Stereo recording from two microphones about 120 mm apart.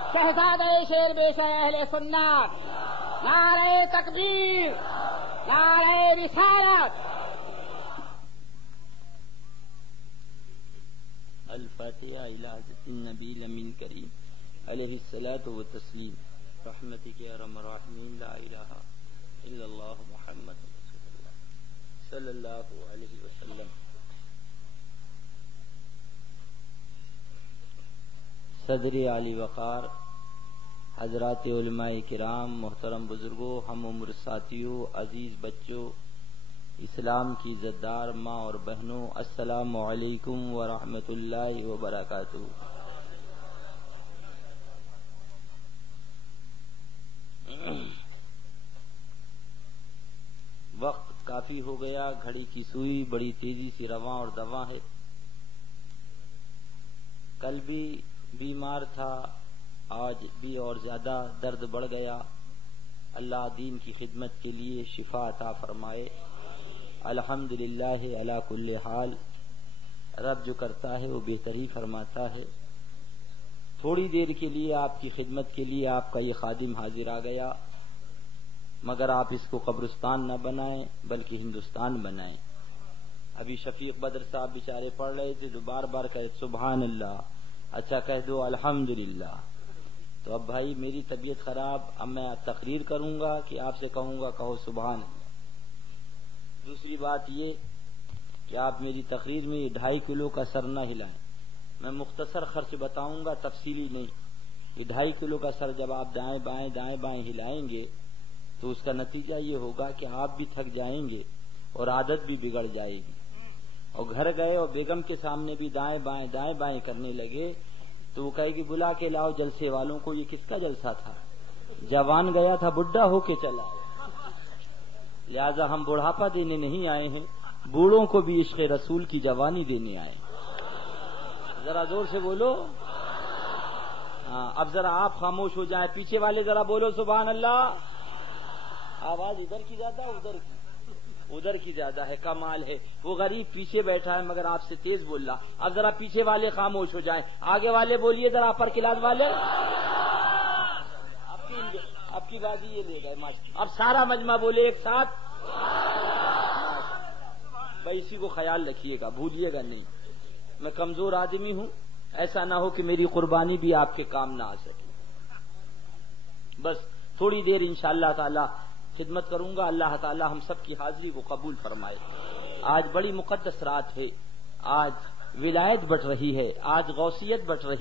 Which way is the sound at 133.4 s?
45° left (ahead or behind).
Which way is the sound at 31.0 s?
40° left (ahead or behind).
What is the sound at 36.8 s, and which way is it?
Speech, 40° left (ahead or behind).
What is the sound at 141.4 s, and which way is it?
A man's voice, 50° left (ahead or behind).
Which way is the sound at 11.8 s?
40° left (ahead or behind).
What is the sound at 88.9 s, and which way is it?
A man's voice, 45° left (ahead or behind).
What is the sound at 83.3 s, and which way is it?
A man's voice, 50° left (ahead or behind).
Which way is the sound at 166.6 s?
45° left (ahead or behind).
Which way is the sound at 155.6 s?
45° left (ahead or behind).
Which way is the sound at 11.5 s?
50° left (ahead or behind).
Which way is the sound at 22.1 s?
35° left (ahead or behind).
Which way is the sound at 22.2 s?
50° left (ahead or behind).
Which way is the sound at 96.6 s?
50° left (ahead or behind).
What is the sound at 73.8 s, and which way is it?
A man's voice, 50° left (ahead or behind).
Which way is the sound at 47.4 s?
45° left (ahead or behind).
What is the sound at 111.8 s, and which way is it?
A man's voice, 45° left (ahead or behind).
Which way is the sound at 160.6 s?
50° left (ahead or behind).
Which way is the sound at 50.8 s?
50° left (ahead or behind).